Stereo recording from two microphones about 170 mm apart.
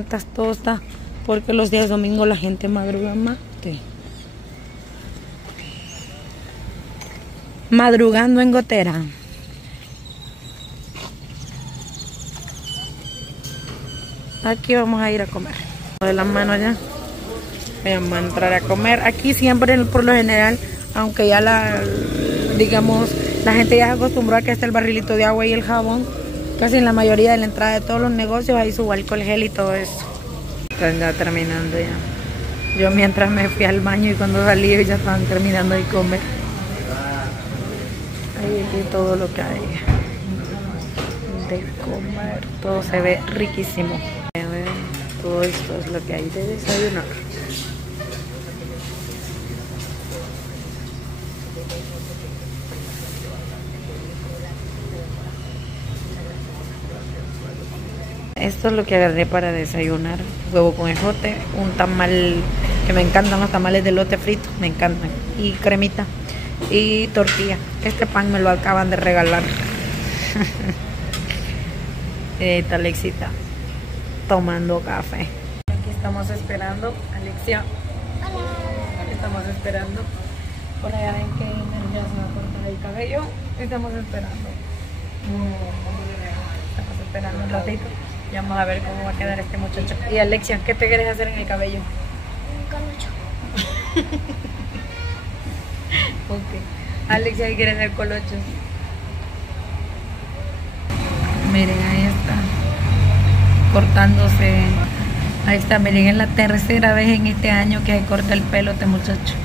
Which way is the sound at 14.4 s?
20° left (ahead or behind).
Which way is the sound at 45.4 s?
15° left (ahead or behind).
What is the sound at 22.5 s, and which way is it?
Speech, 20° left (ahead or behind).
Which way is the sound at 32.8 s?
10° left (ahead or behind).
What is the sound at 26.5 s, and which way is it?
Speech, 30° left (ahead or behind).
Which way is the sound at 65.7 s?
10° left (ahead or behind).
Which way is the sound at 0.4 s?
30° left (ahead or behind).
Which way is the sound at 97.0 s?
15° left (ahead or behind).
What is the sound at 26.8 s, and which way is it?
Speech, 20° left (ahead or behind).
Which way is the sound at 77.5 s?
30° left (ahead or behind).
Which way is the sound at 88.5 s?
Centre (ahead or behind).